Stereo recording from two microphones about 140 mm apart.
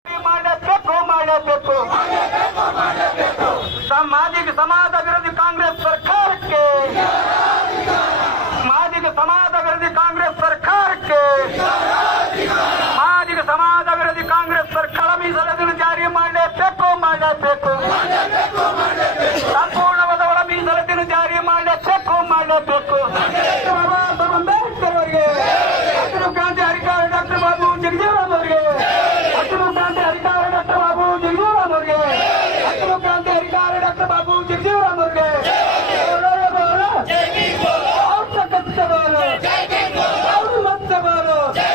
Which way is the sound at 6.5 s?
60° right (ahead or behind).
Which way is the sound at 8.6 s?
55° right (ahead or behind).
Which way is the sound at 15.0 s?
35° right (ahead or behind).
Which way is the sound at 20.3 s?
45° right (ahead or behind).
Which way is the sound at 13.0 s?
10° right (ahead or behind).